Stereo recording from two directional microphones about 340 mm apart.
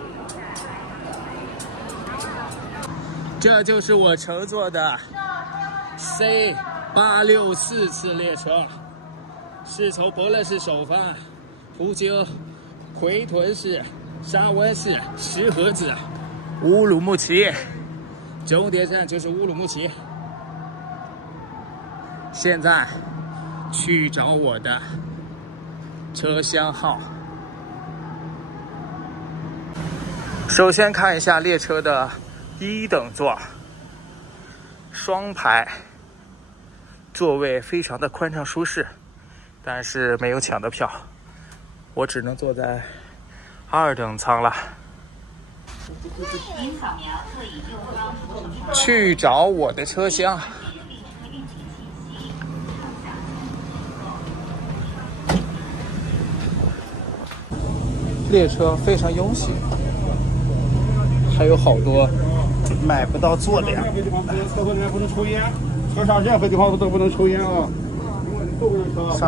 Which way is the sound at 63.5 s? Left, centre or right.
Left.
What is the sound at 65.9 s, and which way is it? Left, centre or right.
A man's voice, left.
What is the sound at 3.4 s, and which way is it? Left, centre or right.
Speech, centre.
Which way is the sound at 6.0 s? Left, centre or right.
Centre.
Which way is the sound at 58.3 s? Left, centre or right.
Centre.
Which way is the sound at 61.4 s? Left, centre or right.
Left.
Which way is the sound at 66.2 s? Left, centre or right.
Centre.